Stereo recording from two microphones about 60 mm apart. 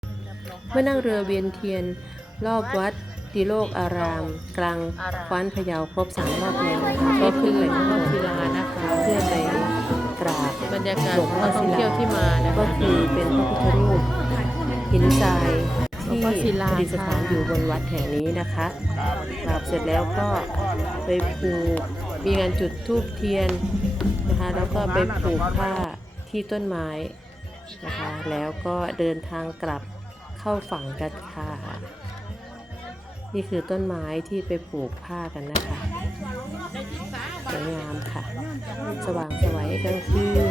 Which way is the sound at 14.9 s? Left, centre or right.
Centre.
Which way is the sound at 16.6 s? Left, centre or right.
Centre.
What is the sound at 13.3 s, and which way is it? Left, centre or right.
Speech, centre.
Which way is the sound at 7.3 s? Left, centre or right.
Centre.